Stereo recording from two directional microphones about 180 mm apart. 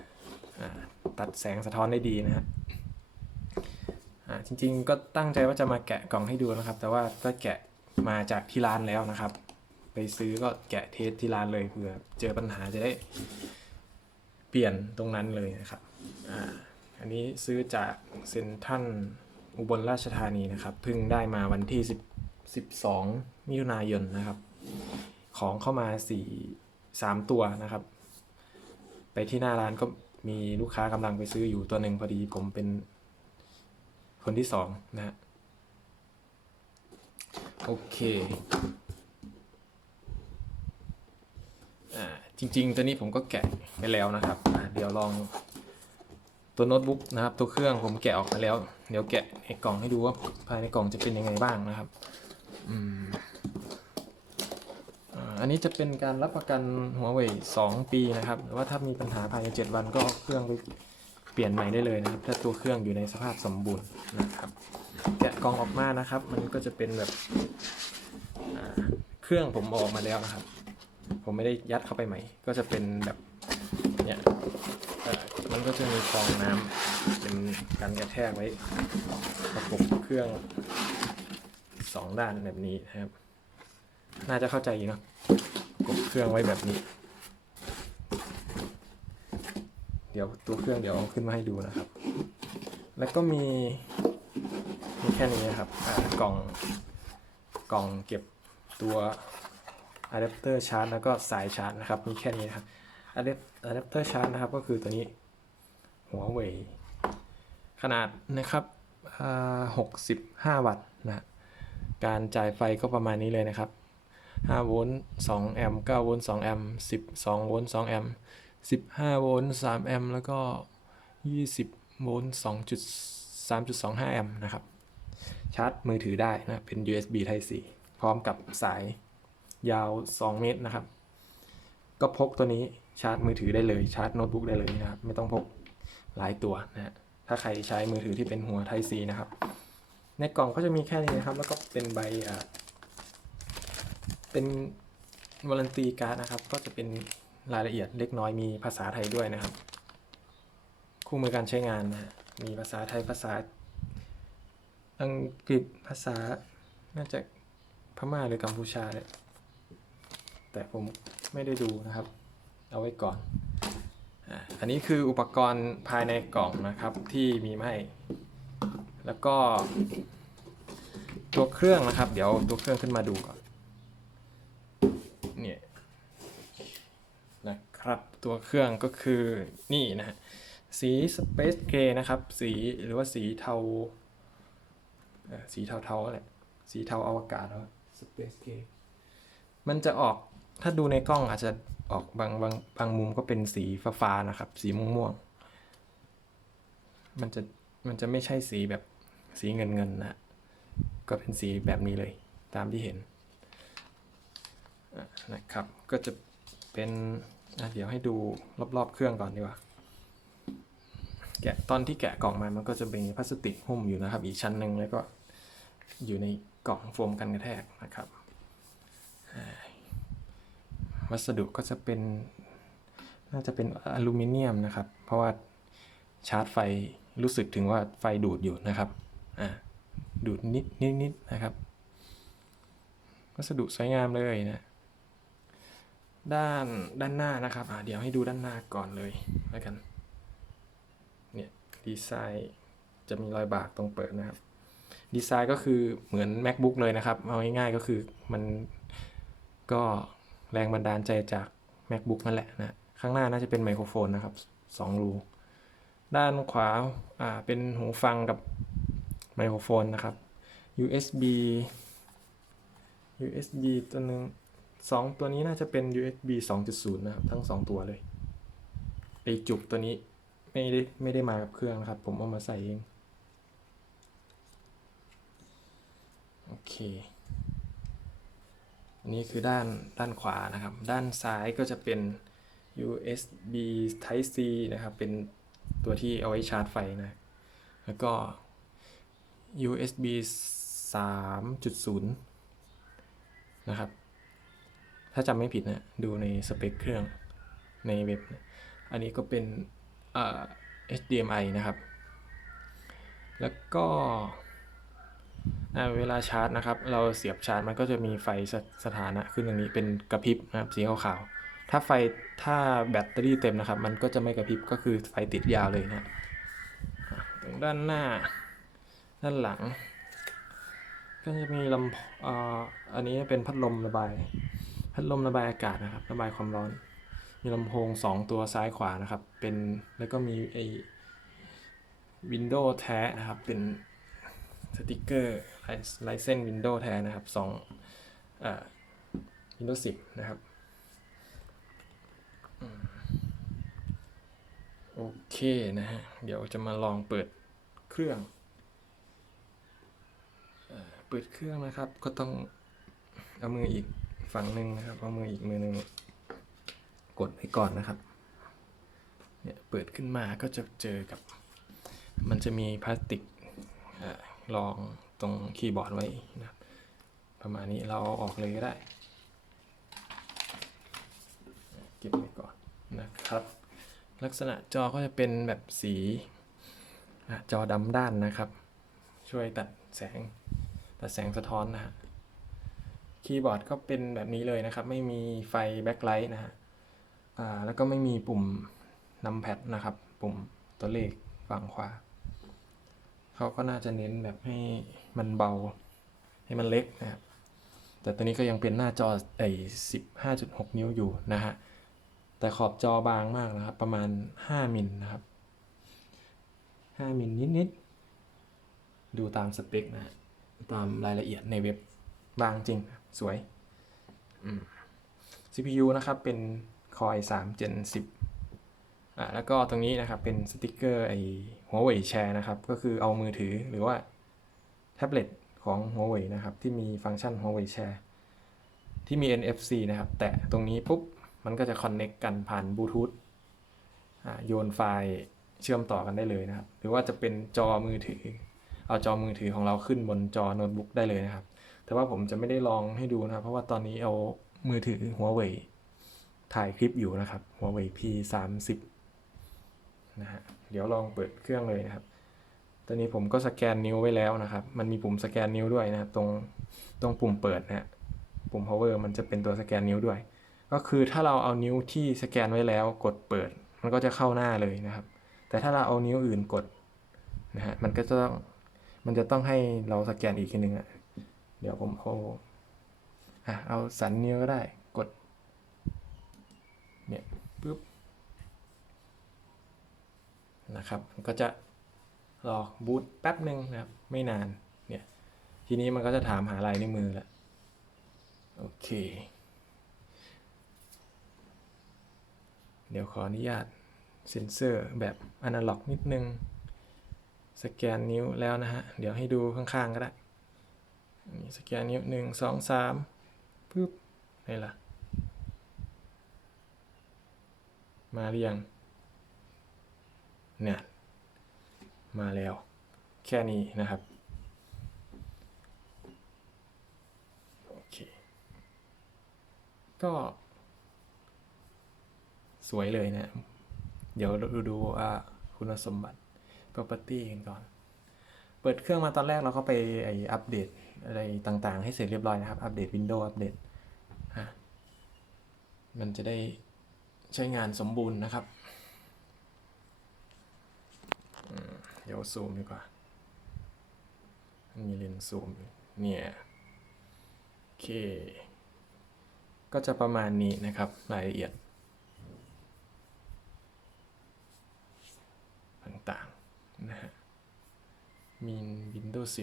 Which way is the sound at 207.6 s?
5° left (ahead or behind).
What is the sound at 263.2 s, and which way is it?
Speech, 15° left (ahead or behind).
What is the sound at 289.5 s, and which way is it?
Speech, 5° left (ahead or behind).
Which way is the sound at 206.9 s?
10° right (ahead or behind).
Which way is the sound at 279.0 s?
25° left (ahead or behind).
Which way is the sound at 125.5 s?
10° right (ahead or behind).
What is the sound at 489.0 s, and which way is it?
Speech, centre (ahead or behind).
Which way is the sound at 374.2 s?
Centre (ahead or behind).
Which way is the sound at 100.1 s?
15° left (ahead or behind).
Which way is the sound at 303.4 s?
5° left (ahead or behind).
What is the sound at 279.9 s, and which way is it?
Speech, 10° left (ahead or behind).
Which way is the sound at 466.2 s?
15° left (ahead or behind).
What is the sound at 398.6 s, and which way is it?
Speech, 20° right (ahead or behind).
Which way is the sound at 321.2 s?
5° left (ahead or behind).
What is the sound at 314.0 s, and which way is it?
Speech, 20° right (ahead or behind).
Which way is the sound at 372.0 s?
15° right (ahead or behind).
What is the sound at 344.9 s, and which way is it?
Speech, 5° left (ahead or behind).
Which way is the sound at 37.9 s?
20° right (ahead or behind).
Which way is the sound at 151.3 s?
5° left (ahead or behind).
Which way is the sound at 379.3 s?
5° left (ahead or behind).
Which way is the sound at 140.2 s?
5° left (ahead or behind).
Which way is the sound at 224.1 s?
10° right (ahead or behind).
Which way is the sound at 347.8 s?
10° left (ahead or behind).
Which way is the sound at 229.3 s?
Centre (ahead or behind).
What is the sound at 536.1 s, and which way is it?
Speech, 35° left (ahead or behind).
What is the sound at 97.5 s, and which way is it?
Speech, 5° left (ahead or behind).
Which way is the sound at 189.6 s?
15° left (ahead or behind).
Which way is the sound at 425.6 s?
15° left (ahead or behind).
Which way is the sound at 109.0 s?
15° right (ahead or behind).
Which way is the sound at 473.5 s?
5° right (ahead or behind).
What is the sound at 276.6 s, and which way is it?
Speech, 25° left (ahead or behind).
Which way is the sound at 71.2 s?
5° left (ahead or behind).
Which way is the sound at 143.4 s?
5° right (ahead or behind).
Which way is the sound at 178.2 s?
Centre (ahead or behind).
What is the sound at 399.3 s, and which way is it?
Speech, 10° right (ahead or behind).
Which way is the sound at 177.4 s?
20° left (ahead or behind).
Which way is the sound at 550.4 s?
Centre (ahead or behind).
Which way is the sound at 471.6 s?
25° left (ahead or behind).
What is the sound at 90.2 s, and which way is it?
Speech, 20° left (ahead or behind).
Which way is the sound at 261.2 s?
15° left (ahead or behind).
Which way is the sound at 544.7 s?
Centre (ahead or behind).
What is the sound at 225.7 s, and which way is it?
Speech, centre (ahead or behind).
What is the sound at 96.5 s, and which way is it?
Speech, 15° right (ahead or behind).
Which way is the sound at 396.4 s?
10° left (ahead or behind).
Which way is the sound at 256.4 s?
10° left (ahead or behind).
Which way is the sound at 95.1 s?
15° left (ahead or behind).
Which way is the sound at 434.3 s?
10° right (ahead or behind).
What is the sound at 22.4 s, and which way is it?
Speech, 15° right (ahead or behind).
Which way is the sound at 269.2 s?
15° left (ahead or behind).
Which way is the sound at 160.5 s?
10° left (ahead or behind).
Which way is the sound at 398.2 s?
Centre (ahead or behind).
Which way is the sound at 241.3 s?
5° left (ahead or behind).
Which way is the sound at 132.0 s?
20° left (ahead or behind).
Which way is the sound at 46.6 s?
10° left (ahead or behind).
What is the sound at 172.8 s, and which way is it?
Speech, 10° right (ahead or behind).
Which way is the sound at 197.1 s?
10° right (ahead or behind).